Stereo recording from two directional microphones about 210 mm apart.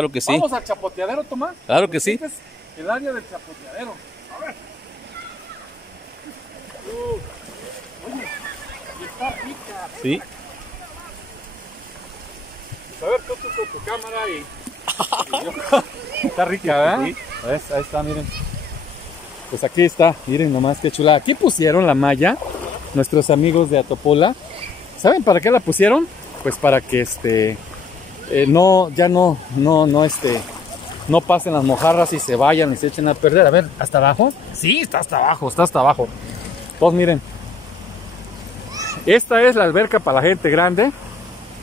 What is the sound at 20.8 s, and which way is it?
Speech, 25° left (ahead or behind).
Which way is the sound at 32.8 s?
30° left (ahead or behind).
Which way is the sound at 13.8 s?
Centre (ahead or behind).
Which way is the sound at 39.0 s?
5° left (ahead or behind).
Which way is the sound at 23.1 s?
25° left (ahead or behind).